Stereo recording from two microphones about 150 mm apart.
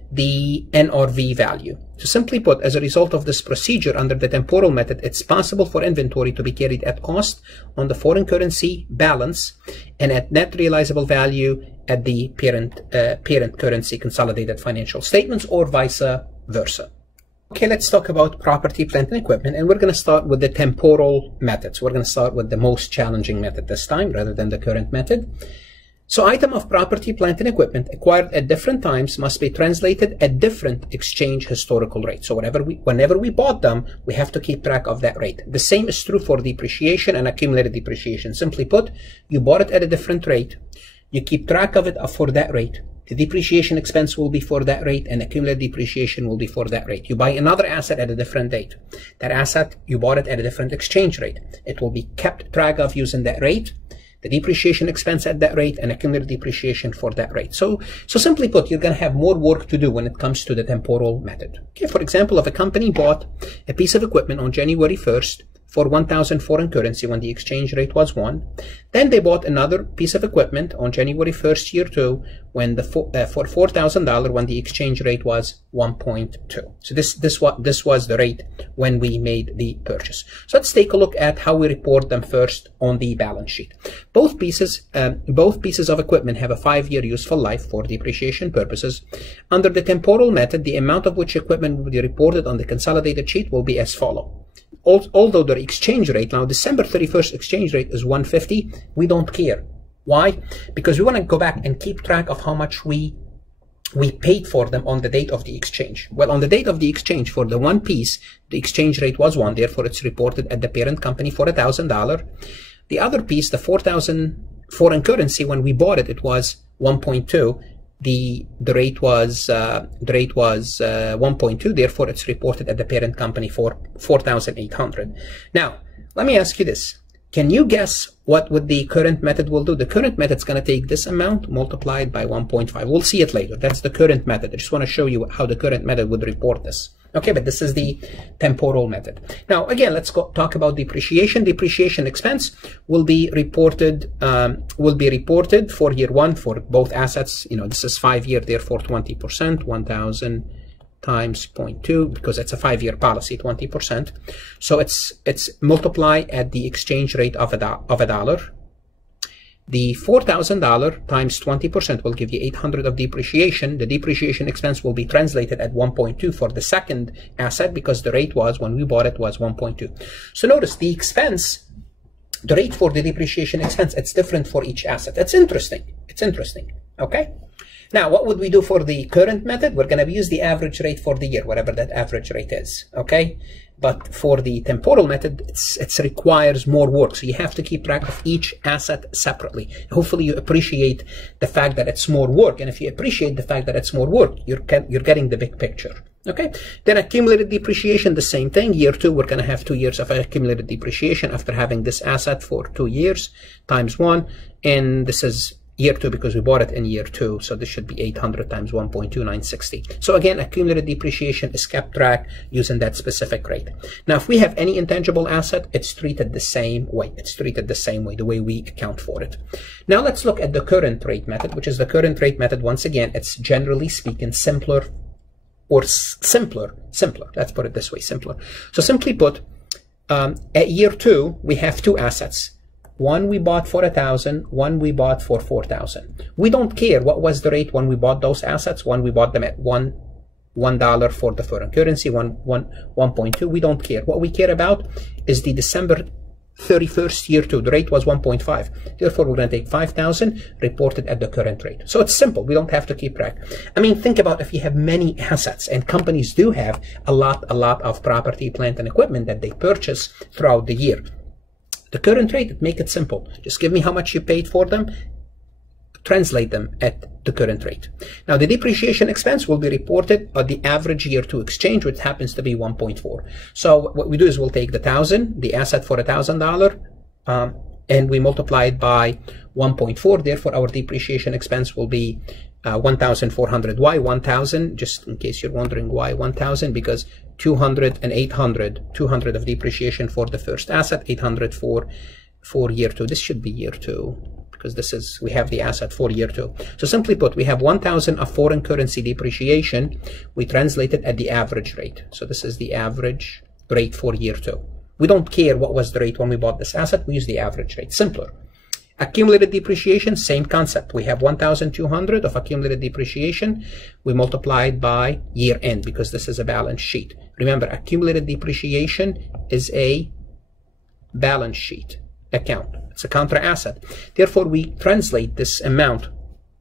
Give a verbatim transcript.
the N or V value. So simply put, as a result of this procedure under the temporal method, it's possible for inventory to be carried at cost on the foreign currency balance and at net realizable value at the parent, uh, parent currency consolidated financial statements, or vice versa. Okay, let's talk about property, plant, and equipment, and we're going to start with the temporal methods. We're going to start with the most challenging method this time rather than the current method. So item of property, plant, and equipment acquired at different times must be translated at different exchange historical rates. So whenever we, whenever we bought them, we have to keep track of that rate. The same is true for depreciation and accumulated depreciation. Simply put, you bought it at a different rate. You keep track of it for that rate. The depreciation expense will be for that rate, and accumulated depreciation will be for that rate. You buy another asset at a different date. That asset, you bought it at a different exchange rate. It will be kept track of using that rate, the depreciation expense at that rate, and accumulated depreciation for that rate. So, so simply put, you're going to have more work to do when it comes to the temporal method. Okay, for example, if a company bought a piece of equipment on January first for one thousand foreign currency when the exchange rate was one, then they bought another piece of equipment on January first, year two, when the for, uh, for four thousand dollars when the exchange rate was one point two. So this this what this was the rate when we made the purchase. So let's take a look at how we report them first on the balance sheet. Both pieces um, both pieces of equipment have a five-year useful life for depreciation purposes. Under the temporal method, the amount of which equipment will be reported on the consolidated sheet will be as follows. Although the exchange rate, now December thirty-first exchange rate is one fifty, we don't care. Why? Because we want to go back and keep track of how much we we paid for them on the date of the exchange. Well, on the date of the exchange for the one piece, the exchange rate was one, therefore it's reported at the parent company for one thousand dollars. The other piece, the four thousand foreign currency, when we bought it, it was one point two. The, the rate was uh, the rate was uh, one point two, therefore it's reported at the parent company for four thousand eight hundred. Now, let me ask you this. Can you guess what would the current method will do? The current method is going to take this amount multiplied by one point five. We'll see it later. That's the current method. I just want to show you how the current method would report this. Okay, but this is the temporal method. Now, again, let's go talk about depreciation. Depreciation expense will be reported um, will be reported for year one for both assets. You know, this is five year, therefore twenty percent, one thousand times zero point two, because it's a five year policy, twenty percent. So it's it's multiply at the exchange rate of a of a dollar. The four thousand dollars times twenty percent will give you eight hundred of depreciation. The depreciation expense will be translated at one point two for the second asset, because the rate was, when we bought it, was one point two. So notice the expense the rate for the depreciation expense, it's different for each asset. It's interesting. It's interesting. Okay. Now, what would we do for the current method? We're going to use the average rate for the year, whatever that average rate is. Okay. But for the temporal method, it's, it requires more work. So you have to keep track of each asset separately. Hopefully you appreciate the fact that it's more work. And if you appreciate the fact that it's more work, you're, you're getting the big picture. Okay. Then accumulated depreciation, the same thing. Year two, we're going to have two years of accumulated depreciation after having this asset for two years times one. And this is year two because we bought it in year two. So this should be eight hundred times one point two nine six zero. So again, accumulated depreciation is kept track using that specific rate. Now, if we have any intangible asset, it's treated the same way. It's treated the same way, the way we account for it. Now let's look at the current rate method, which is the current rate method. Once again, it's generally speaking simpler or simpler, simpler. Let's put it this way, simpler. So simply put, um, at year two, we have two assets. One we bought for a thousand, one we bought for four thousand. We don't care what was the rate when we bought those assets. One we bought them at one, one dollar for the foreign currency, one, one, one point two. We don't care. What we care about is the December thirty-first year two. The rate was one point five. Therefore, we're going to take five thousand, reported at the current rate. So it's simple. We don't have to keep track. I mean, think about if you have many assets, and companies do have a lot, a lot of property, plant, and equipment that they purchase throughout the year. The current rate, make it simple. Just give me how much you paid for them, translate them at the current rate. Now, the depreciation expense will be reported at the average year two exchange, which happens to be one point four. So what we do is we'll take the thousand, the asset for a thousand dollar, um, and we multiply it by one point four. Therefore, our depreciation expense will be uh, one thousand four hundred. Why one thousand? Just in case you're wondering why one thousand, because two hundred and eight hundred, two hundred of depreciation for the first asset, eight hundred for, for year two. This should be year two because this is, we have the asset for year two. So simply put, we have one thousand of foreign currency depreciation. We translate it at the average rate. So this is the average rate for year two. We don't care what was the rate when we bought this asset. We use the average rate, simpler. Accumulated depreciation, same concept. We have one thousand two hundred of accumulated depreciation. We multiply it by year end because this is a balance sheet. Remember, accumulated depreciation is a balance sheet account. It's a contra asset. Therefore, we translate this amount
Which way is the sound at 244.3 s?
45° left (ahead or behind).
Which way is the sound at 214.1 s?
10° left (ahead or behind).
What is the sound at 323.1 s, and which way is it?
Speech, 55° left (ahead or behind).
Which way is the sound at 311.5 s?
10° left (ahead or behind).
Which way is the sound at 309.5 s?
10° left (ahead or behind).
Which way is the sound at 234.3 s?
35° left (ahead or behind).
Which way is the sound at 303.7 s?
5° left (ahead or behind).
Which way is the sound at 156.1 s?
10° left (ahead or behind).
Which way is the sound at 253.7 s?
10° left (ahead or behind).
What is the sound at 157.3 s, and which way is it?
Speech, 55° left (ahead or behind).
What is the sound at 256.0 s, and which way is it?
Speech, 40° left (ahead or behind).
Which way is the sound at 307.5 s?
45° left (ahead or behind).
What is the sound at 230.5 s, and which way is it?
Speech, 45° left (ahead or behind).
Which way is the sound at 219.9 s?
10° left (ahead or behind).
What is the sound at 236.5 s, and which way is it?
Speech, 5° left (ahead or behind).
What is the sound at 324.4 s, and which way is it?
Speech, 5° left (ahead or behind).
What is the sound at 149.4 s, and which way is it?
Speech, 45° left (ahead or behind).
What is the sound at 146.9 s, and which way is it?
Speech, 50° left (ahead or behind).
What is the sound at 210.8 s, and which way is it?
Speech, 5° left (ahead or behind).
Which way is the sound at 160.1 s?
45° left (ahead or behind).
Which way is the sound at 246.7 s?
10° left (ahead or behind).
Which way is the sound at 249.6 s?
45° left (ahead or behind).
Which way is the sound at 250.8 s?
5° left (ahead or behind).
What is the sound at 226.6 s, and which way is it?
Speech, 10° left (ahead or behind).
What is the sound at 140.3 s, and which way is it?
Speech, 10° left (ahead or behind).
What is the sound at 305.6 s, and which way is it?
Speech, 10° left (ahead or behind).